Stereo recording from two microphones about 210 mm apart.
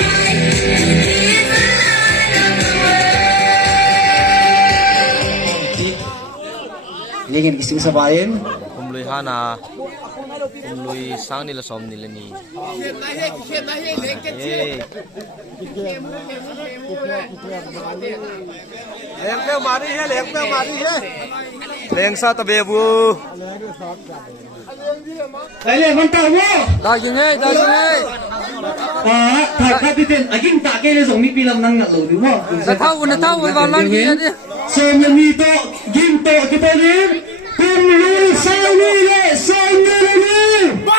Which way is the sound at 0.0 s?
55° left (ahead or behind).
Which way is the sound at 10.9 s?
5° left (ahead or behind).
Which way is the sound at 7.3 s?
15° right (ahead or behind).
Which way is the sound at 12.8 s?
55° left (ahead or behind).